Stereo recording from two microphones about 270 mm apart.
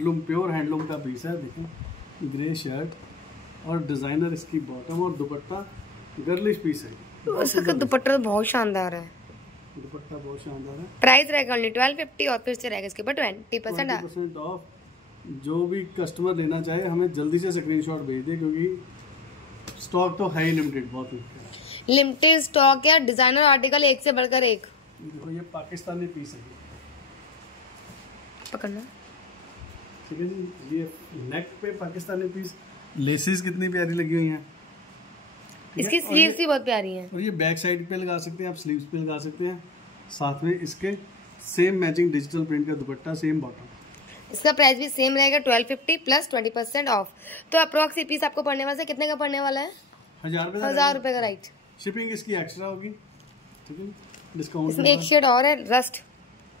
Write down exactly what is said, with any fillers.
Handloom, pure handloom का piece है। देखो ग्रे शर्ट और डिजाइनर इसकी बॉटम और दुपट्टा गर्लिश पीस है। उसका दुपट्टा बहुत शानदार है, दुपट्टा बहुत शानदार है। प्राइस रहेगा ओनली ट्वेल्व फिफ्टी और फिर से रहेगा इसके ऊपर ट्वेंटी परसेंट ऑफ। जो भी कस्टमर लेना चाहे हमें जल्दी से स्क्रीनशॉट भेज दे, क्योंकि स्टॉक तो है ही लिमिटेड, बहुत लिमिटेड स्टॉक है। डिजाइनर आर्टिकल एक से बढ़कर एक। देखो ये पाकिस्तानी पीस है, पकड़ना ठीक है जी। ये नेक पे पाकिस्तानी पीस, लेसेस कितनी प्यारी लगी हुई हैं, इसकी स्लीव्स भी बहुत प्यारी हैं। और ये बैक साइड पे लगा सकते हैं आप, स्लीव्स पे लगा सकते हैं। साथ में इसके सेम मैचिंग डिजिटल प्रिंट का दुपट्टा, सेम बॉटम। इसका प्राइस भी सेम रहेगा twelve fifty plus twenty percent of. तो अप्रॉक्स ये पीस आपको पड़ने वाला है, कितने का पड़ने वाला है? हजार रुपए हजार रुपए का, राइट। शिपिंग इसकी एक्स्ट्रा होगी, ठीक है। डिस्काउंट इसमें एक शेड और है, रस्ट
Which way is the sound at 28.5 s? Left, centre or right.
Centre.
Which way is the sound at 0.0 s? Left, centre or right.
Centre.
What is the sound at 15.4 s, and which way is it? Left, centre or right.
A man's voice, centre.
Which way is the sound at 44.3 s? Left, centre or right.
Centre.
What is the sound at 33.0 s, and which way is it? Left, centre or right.
A man's voice, centre.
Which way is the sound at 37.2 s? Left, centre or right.
Left.